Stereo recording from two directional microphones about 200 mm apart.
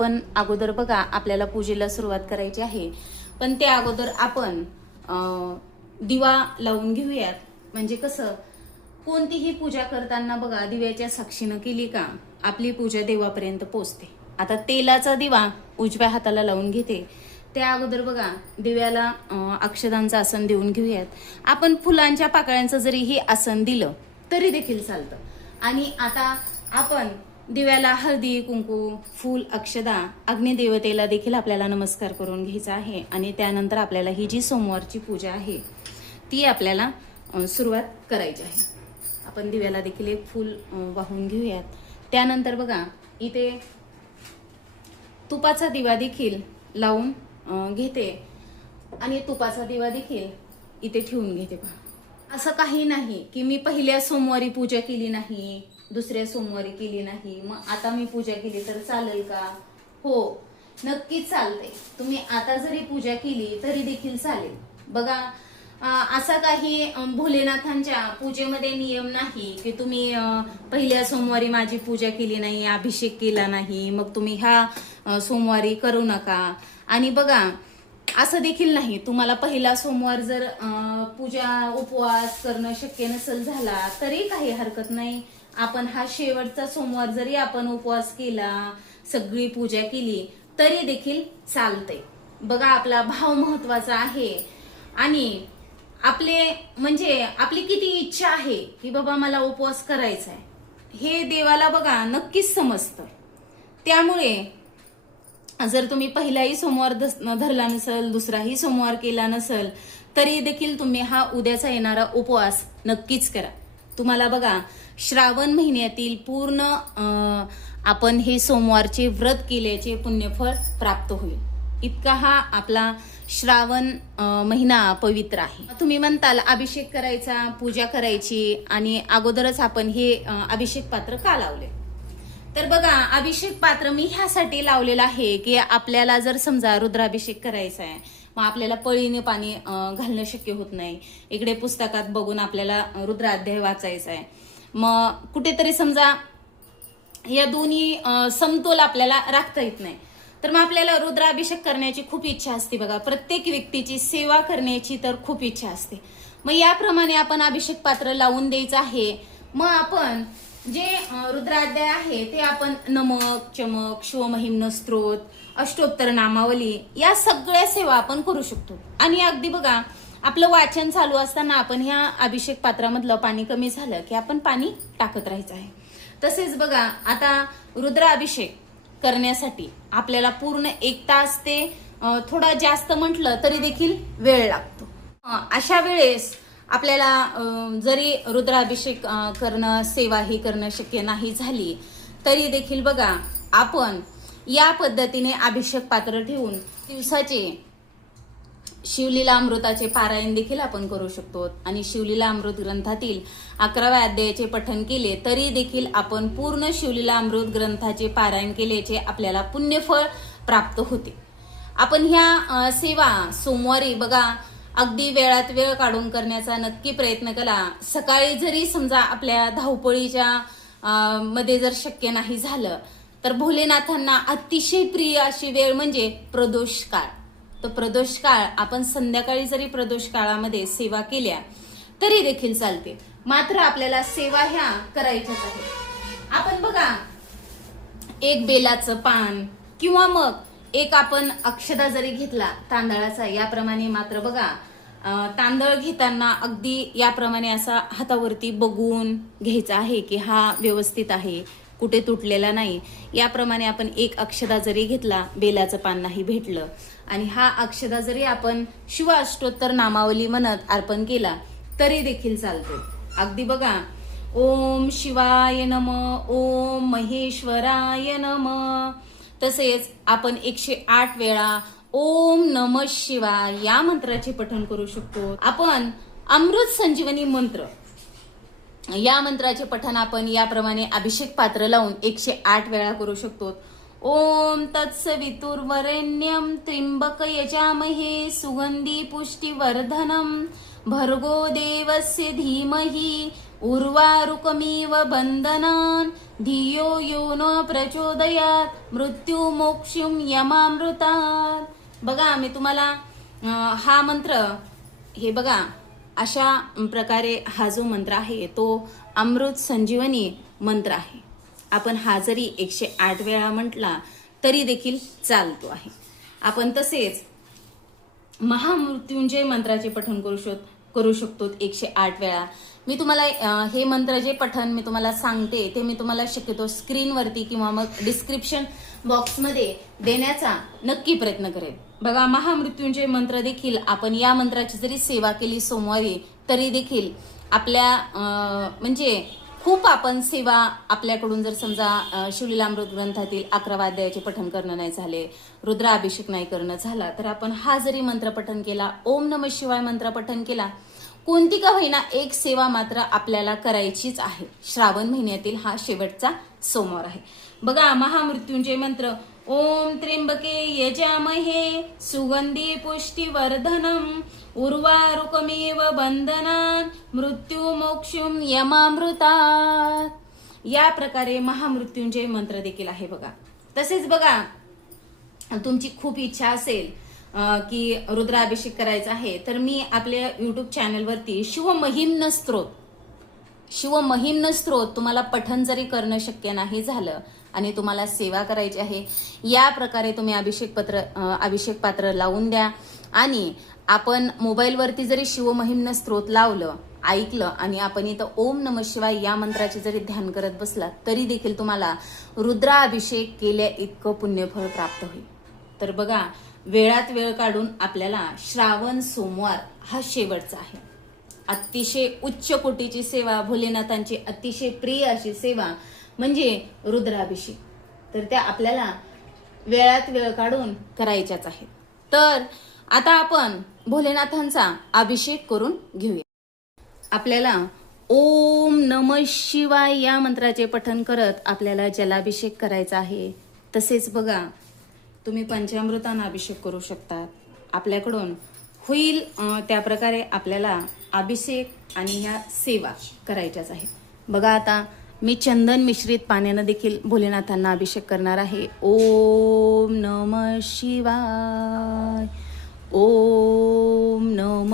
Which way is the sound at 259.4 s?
20° left (ahead or behind).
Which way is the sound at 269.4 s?
25° left (ahead or behind).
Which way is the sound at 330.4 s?
35° left (ahead or behind).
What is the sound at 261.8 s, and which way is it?
A woman's voice, 50° left (ahead or behind).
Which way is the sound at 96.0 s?
60° left (ahead or behind).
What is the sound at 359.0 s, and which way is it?
Music, 30° left (ahead or behind).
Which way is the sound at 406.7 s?
35° left (ahead or behind).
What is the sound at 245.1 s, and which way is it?
A woman's voice, 40° left (ahead or behind).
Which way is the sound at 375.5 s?
40° left (ahead or behind).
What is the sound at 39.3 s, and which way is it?
A woman's voice, 60° left (ahead or behind).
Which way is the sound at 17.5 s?
50° left (ahead or behind).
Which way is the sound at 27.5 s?
60° left (ahead or behind).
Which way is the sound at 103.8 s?
40° left (ahead or behind).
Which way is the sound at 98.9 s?
60° left (ahead or behind).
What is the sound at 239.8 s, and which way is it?
A woman's voice, 30° left (ahead or behind).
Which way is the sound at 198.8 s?
20° left (ahead or behind).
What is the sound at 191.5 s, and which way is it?
A woman's voice, 20° left (ahead or behind).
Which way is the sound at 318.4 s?
25° left (ahead or behind).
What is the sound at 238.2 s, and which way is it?
A woman's voice, 25° left (ahead or behind).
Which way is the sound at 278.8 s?
25° left (ahead or behind).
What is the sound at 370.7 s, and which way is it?
A woman's voice, 30° left (ahead or behind).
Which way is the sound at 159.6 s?
40° left (ahead or behind).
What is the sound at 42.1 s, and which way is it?
A woman's voice, 35° left (ahead or behind).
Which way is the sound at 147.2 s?
35° left (ahead or behind).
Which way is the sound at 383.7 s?
20° left (ahead or behind).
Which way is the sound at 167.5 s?
25° left (ahead or behind).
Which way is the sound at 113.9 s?
35° left (ahead or behind).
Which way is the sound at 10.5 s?
60° left (ahead or behind).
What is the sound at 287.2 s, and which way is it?
Music, 25° left (ahead or behind).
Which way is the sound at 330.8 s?
25° left (ahead or behind).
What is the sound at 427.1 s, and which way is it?
A woman's voice, 40° left (ahead or behind).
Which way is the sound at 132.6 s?
40° left (ahead or behind).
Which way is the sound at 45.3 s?
40° left (ahead or behind).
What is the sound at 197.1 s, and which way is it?
A woman's voice, 20° left (ahead or behind).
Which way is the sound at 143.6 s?
40° left (ahead or behind).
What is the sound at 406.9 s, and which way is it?
A woman's voice, 30° left (ahead or behind).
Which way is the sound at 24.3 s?
50° left (ahead or behind).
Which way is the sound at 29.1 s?
35° left (ahead or behind).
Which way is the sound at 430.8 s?
60° left (ahead or behind).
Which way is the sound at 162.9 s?
45° left (ahead or behind).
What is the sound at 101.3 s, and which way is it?
A woman's voice, 45° left (ahead or behind).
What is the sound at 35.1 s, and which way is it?
A woman's voice, 50° left (ahead or behind).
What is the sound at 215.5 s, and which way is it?
A woman's voice, 20° left (ahead or behind).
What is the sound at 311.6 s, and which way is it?
A woman's voice, 40° left (ahead or behind).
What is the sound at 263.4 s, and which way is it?
Music, 35° left (ahead or behind).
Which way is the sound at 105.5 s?
35° left (ahead or behind).